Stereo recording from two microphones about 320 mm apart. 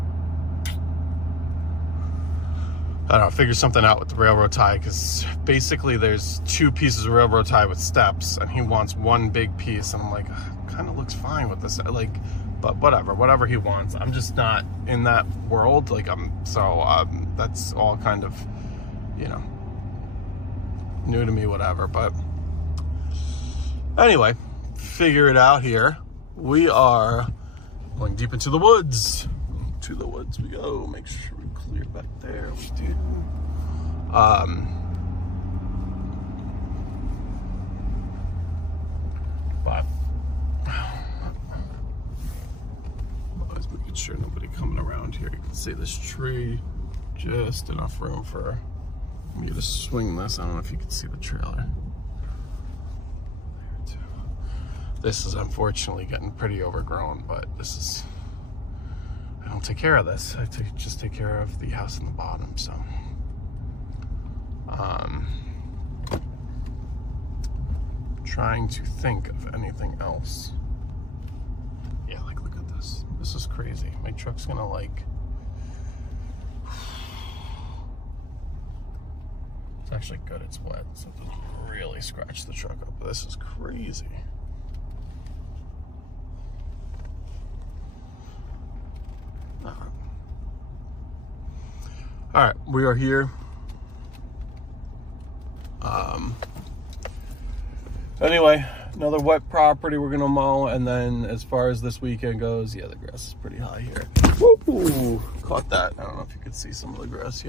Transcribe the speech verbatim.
I don't know, figure something out with the railroad tie, because basically there's two pieces of railroad tie with steps, and he wants one big piece, and I'm like, kind of looks fine with this, like, but whatever, whatever he wants. I'm just not in that world, like, I'm, so, um, that's all kind of, you know, new to me, whatever, but anyway, figure it out here. We are going deep into the woods. To the woods we go. Make sure we clear back there. We do. Um, but I was making sure nobody coming around here. You can see this tree, just enough room for me to swing this. I don't know if you can see the trailer. There too. This is unfortunately getting pretty overgrown, but this is. I don't take care of this. I take, just take care of the house in the bottom. So, um, trying to think of anything else. Yeah, like look at this. This is crazy. My truck's gonna like. It's actually good. It's wet, so it doesn't really scratch the truck up. But this is crazy. All right, we are here. Um, anyway, another wet property we're gonna mow, and then as far as this weekend goes, yeah, the grass is pretty high here. Woo! Caught that. I don't know if you could see some of the grass here.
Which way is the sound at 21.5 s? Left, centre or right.
Left.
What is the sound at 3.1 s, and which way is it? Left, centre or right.
Speech, left.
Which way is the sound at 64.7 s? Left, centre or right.
Left.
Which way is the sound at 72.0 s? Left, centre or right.
Left.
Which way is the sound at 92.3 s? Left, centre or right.
Left.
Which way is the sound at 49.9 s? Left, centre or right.
Centre.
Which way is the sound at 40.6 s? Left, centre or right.
Left.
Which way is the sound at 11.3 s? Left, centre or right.
Left.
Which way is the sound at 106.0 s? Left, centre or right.
Centre.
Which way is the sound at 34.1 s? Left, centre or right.
Left.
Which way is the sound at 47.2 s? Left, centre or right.
Left.